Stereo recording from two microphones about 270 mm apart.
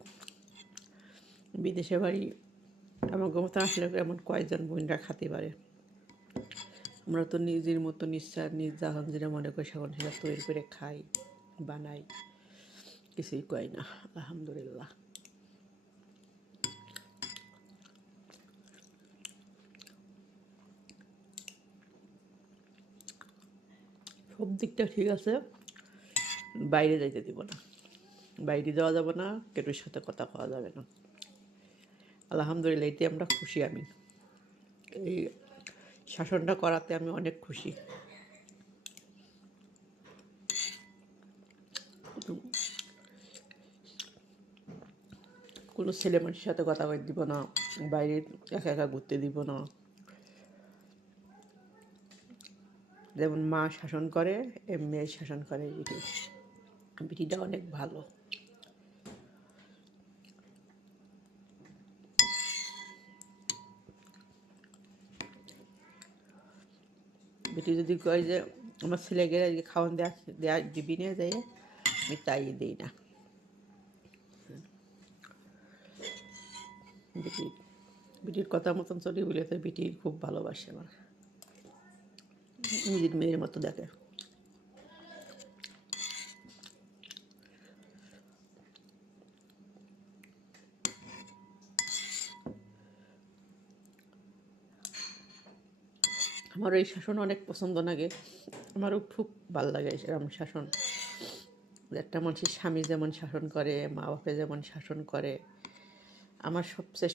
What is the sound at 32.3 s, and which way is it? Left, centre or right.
Speech, centre.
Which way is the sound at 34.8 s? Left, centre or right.
Centre.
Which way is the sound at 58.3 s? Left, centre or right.
Centre.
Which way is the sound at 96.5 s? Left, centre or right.
Centre.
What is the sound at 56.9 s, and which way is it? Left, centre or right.
Speech, centre.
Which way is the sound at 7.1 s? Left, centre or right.
Centre.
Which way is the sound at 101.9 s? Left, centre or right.
Centre.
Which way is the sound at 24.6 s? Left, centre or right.
Centre.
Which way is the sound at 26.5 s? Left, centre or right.
Centre.